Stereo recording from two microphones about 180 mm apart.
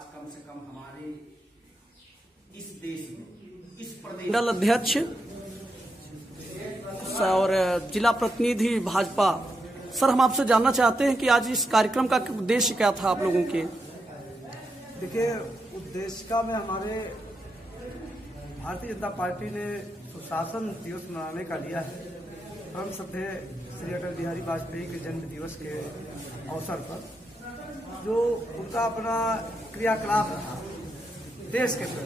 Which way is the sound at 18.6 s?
5° left (ahead or behind).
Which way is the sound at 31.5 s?
5° left (ahead or behind).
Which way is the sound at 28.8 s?
15° left (ahead or behind).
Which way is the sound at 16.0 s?
25° left (ahead or behind).